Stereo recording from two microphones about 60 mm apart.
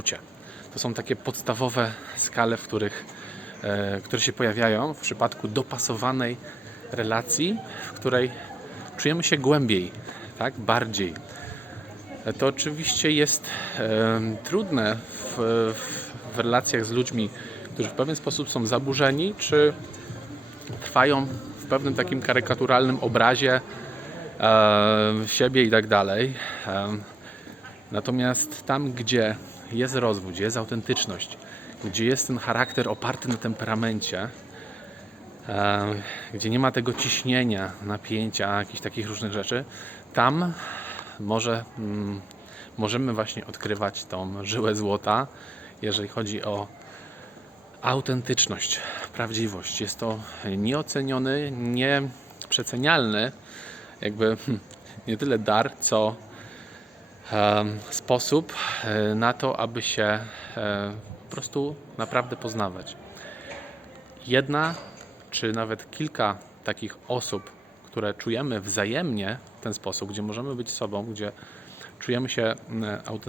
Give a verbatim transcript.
To są takie podstawowe skale, w których, e, które się pojawiają w przypadku dopasowanej relacji, w której czujemy się głębiej, tak, bardziej. To oczywiście jest e, trudne w, w relacjach z ludźmi, którzy w pewien sposób są zaburzeni, czy trwają w pewnym takim karykaturalnym obrazie e, siebie i tak dalej. E, natomiast tam, gdzie jest rozwój, gdzie jest autentyczność, gdzie jest ten charakter oparty na temperamencie, e, gdzie nie ma tego ciśnienia, napięcia, jakichś takich różnych rzeczy, tam może mm, możemy właśnie odkrywać tą żyłę złota, jeżeli chodzi o autentyczność, prawdziwość. Jest to nieoceniony, nieprzecenialny, jakby nie tyle dar, co e, sposób e, na to, aby się e, po prostu naprawdę poznawać. Jedna czy nawet kilka takich osób, które czujemy wzajemnie w ten sposób, gdzie możemy być sobą, gdzie czujemy się autentycznie,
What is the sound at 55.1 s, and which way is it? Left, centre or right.
Speech, centre.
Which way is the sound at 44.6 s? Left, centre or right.
Left.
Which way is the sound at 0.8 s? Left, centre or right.
Left.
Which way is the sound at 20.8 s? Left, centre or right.
Left.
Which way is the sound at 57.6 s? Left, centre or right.
Centre.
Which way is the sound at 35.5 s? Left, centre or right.
Centre.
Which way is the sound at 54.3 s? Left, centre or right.
Left.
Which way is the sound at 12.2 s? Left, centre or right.
Left.